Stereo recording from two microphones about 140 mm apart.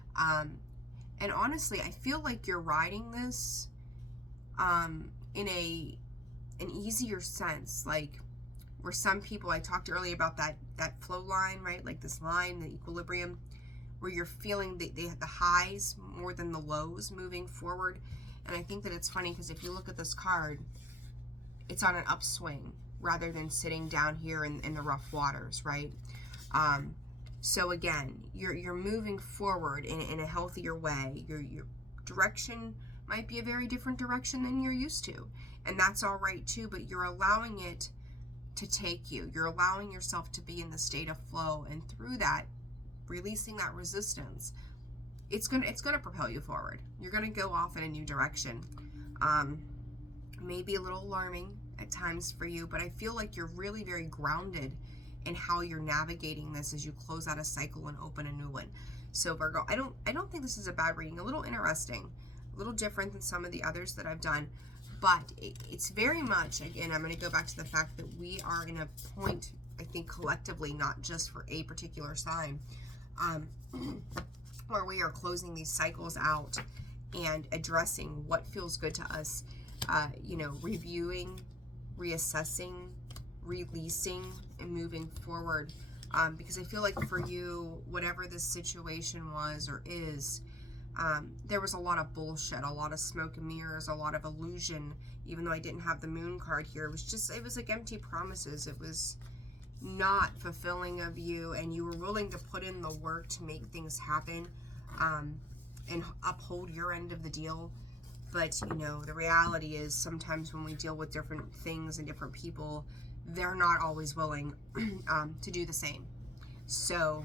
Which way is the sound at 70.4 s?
25° right (ahead or behind).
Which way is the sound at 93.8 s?
25° right (ahead or behind).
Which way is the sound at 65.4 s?
25° right (ahead or behind).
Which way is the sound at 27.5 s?
20° right (ahead or behind).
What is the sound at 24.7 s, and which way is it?
Speech, 15° right (ahead or behind).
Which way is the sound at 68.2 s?
20° right (ahead or behind).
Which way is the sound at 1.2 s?
25° right (ahead or behind).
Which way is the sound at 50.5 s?
20° right (ahead or behind).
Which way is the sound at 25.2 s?
25° right (ahead or behind).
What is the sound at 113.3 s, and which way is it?
Speech, 20° right (ahead or behind).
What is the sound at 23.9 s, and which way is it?
Speech, 30° right (ahead or behind).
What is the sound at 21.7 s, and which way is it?
A woman's voice, 30° right (ahead or behind).